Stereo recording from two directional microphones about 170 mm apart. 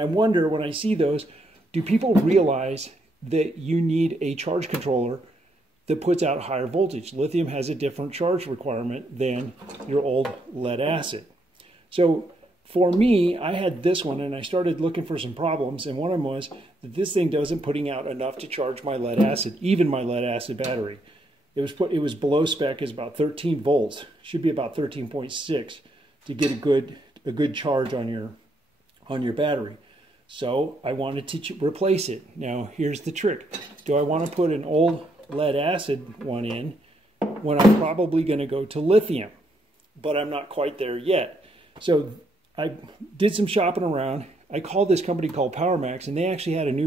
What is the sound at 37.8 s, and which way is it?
Speech, 35° right (ahead or behind).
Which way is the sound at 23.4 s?
30° right (ahead or behind).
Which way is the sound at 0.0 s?
25° right (ahead or behind).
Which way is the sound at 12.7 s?
35° right (ahead or behind).